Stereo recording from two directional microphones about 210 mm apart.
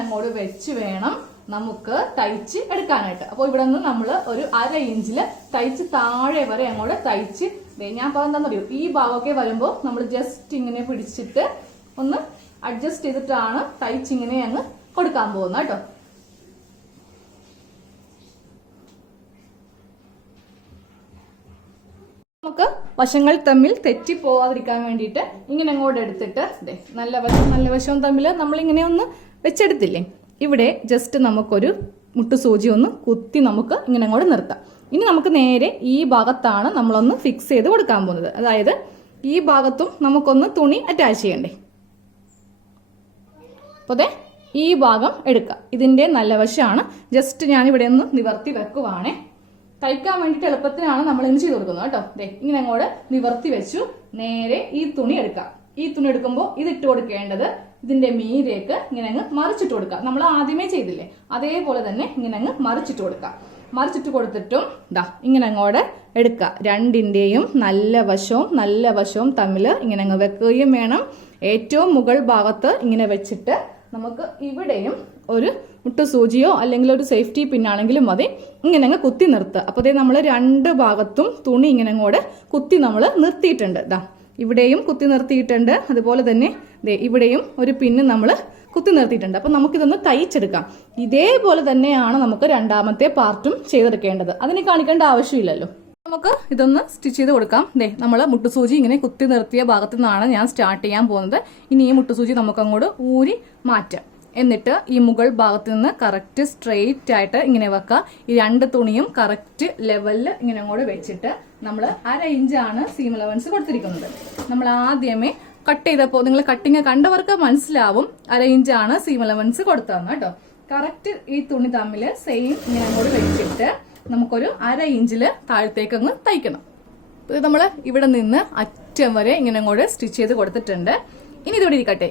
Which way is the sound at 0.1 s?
20° right (ahead or behind).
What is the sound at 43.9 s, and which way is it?
A woman's voice, 25° right (ahead or behind).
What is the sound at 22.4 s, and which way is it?
A woman's voice, 30° right (ahead or behind).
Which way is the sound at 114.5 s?
50° left (ahead or behind).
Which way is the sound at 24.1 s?
35° right (ahead or behind).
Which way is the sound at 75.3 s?
35° right (ahead or behind).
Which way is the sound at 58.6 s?
30° right (ahead or behind).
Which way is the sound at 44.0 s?
25° right (ahead or behind).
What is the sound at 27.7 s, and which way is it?
A woman's voice, 40° right (ahead or behind).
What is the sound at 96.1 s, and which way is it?
Speech, 50° left (ahead or behind).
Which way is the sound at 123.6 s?
50° left (ahead or behind).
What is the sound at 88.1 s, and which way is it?
A woman's voice, 40° right (ahead or behind).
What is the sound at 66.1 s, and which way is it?
A woman's voice, 35° right (ahead or behind).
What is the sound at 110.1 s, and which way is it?
A woman's voice, 50° left (ahead or behind).